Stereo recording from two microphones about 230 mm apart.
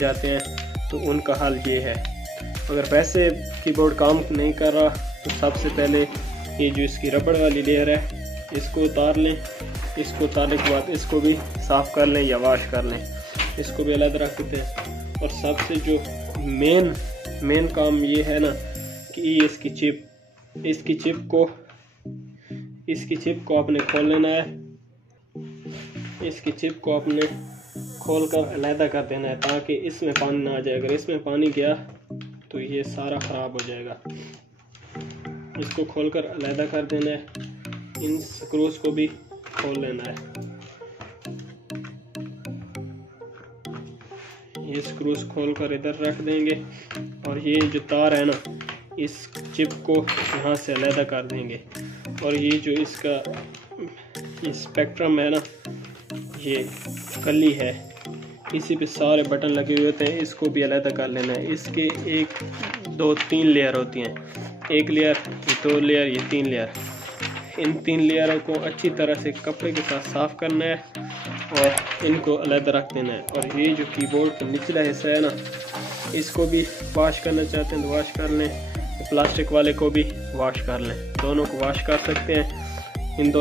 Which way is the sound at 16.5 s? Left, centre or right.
Right.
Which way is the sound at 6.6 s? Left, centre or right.
Right.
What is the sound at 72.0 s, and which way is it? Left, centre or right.
Speech, right.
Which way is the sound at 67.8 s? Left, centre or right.
Centre.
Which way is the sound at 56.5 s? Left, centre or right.
Centre.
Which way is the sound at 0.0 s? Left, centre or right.
Centre.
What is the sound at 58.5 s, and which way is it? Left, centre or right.
Speech, right.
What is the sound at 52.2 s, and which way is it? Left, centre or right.
Speech, right.